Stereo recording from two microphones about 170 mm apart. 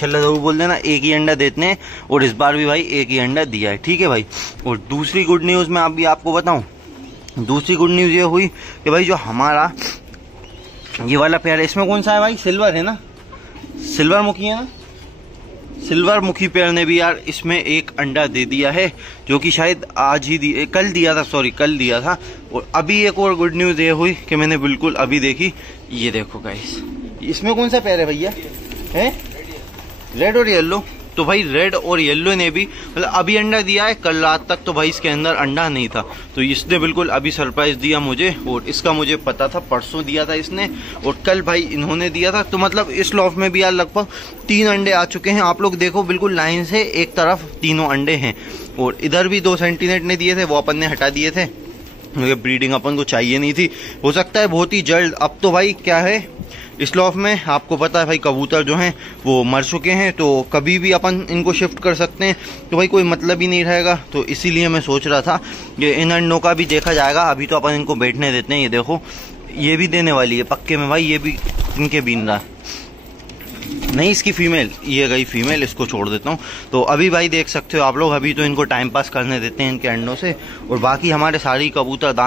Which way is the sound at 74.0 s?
10° right (ahead or behind).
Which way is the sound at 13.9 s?
15° right (ahead or behind).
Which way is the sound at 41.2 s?
5° right (ahead or behind).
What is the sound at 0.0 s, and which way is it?
A man's voice, 15° right (ahead or behind).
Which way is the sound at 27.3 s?
25° right (ahead or behind).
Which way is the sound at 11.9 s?
35° right (ahead or behind).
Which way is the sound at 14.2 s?
30° right (ahead or behind).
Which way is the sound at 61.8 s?
5° right (ahead or behind).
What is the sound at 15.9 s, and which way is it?
A man's voice, 30° right (ahead or behind).